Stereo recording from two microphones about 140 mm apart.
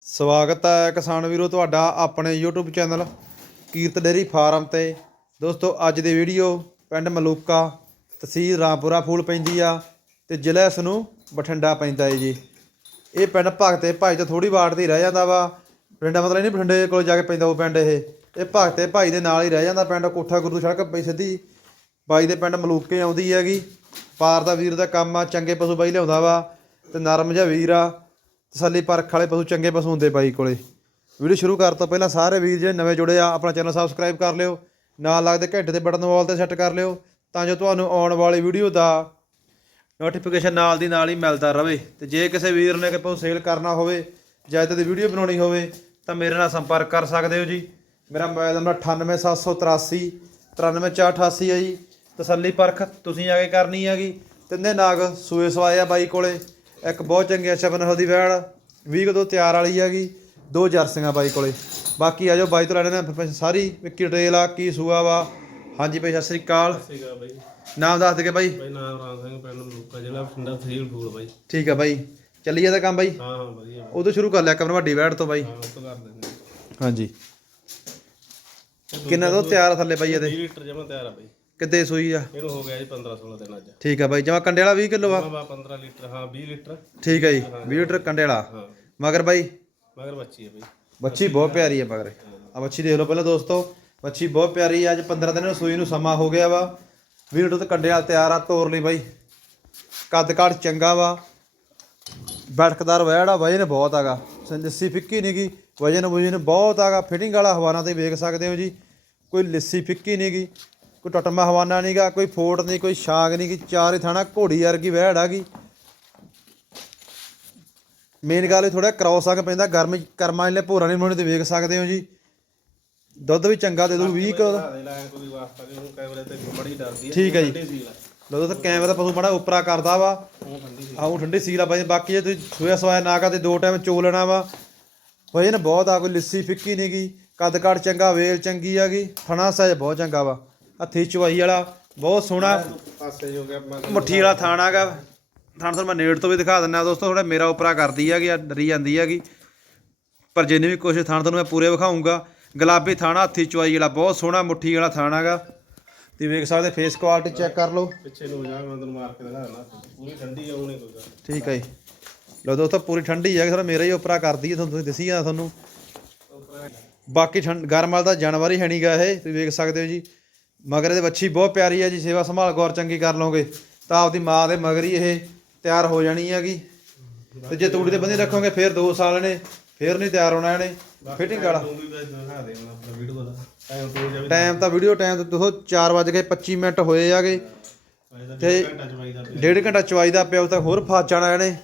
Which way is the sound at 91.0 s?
25° right (ahead or behind).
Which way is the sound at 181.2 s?
15° right (ahead or behind).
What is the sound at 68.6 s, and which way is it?
A man's voice, 10° left (ahead or behind).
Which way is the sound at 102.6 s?
20° right (ahead or behind).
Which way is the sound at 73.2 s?
15° left (ahead or behind).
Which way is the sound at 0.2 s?
10° right (ahead or behind).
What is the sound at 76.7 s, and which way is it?
A man's voice, 5° right (ahead or behind).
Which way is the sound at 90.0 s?
5° left (ahead or behind).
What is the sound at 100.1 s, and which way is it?
Speech, 15° right (ahead or behind).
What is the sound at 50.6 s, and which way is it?
A man's voice, 10° right (ahead or behind).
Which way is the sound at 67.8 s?
10° right (ahead or behind).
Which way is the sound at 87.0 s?
15° right (ahead or behind).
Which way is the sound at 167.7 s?
10° right (ahead or behind).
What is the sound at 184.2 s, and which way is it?
A man's voice, 15° right (ahead or behind).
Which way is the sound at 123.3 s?
20° right (ahead or behind).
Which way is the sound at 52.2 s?
10° left (ahead or behind).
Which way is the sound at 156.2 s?
25° right (ahead or behind).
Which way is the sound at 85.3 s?
5° left (ahead or behind).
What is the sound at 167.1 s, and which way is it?
Speech, 10° right (ahead or behind).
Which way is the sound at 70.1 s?
5° left (ahead or behind).